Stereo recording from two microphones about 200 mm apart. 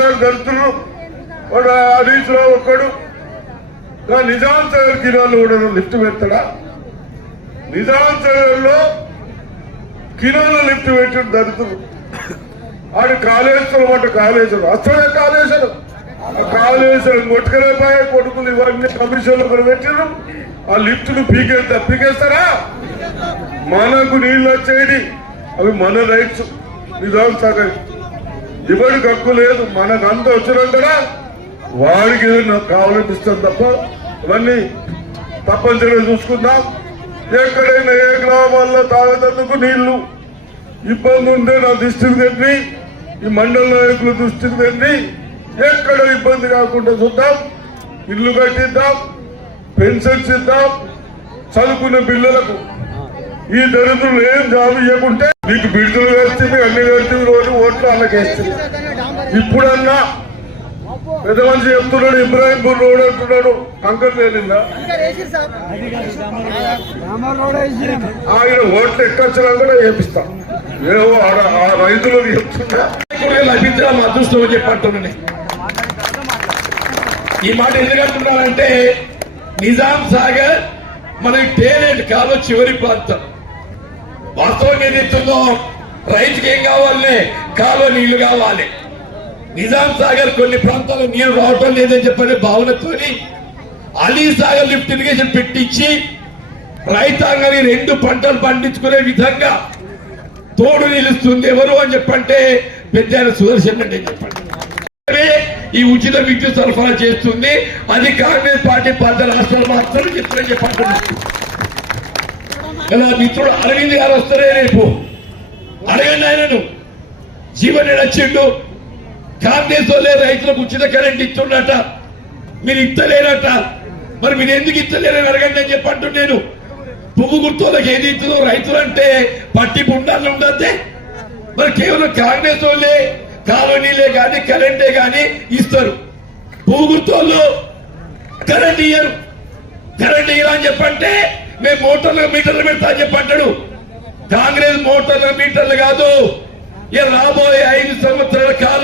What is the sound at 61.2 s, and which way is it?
A man's voice, 60° right (ahead or behind).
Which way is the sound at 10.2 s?
55° right (ahead or behind).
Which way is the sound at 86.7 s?
45° right (ahead or behind).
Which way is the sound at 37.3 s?
60° right (ahead or behind).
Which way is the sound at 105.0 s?
45° right (ahead or behind).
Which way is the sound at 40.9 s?
55° right (ahead or behind).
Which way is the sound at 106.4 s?
45° right (ahead or behind).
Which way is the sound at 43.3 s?
55° right (ahead or behind).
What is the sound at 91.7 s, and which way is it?
A man's voice, 45° right (ahead or behind).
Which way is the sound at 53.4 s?
55° right (ahead or behind).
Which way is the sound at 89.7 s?
45° right (ahead or behind).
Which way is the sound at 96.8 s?
45° right (ahead or behind).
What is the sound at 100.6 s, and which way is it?
A man's voice, 45° right (ahead or behind).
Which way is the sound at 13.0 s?
55° right (ahead or behind).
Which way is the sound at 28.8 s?
55° right (ahead or behind).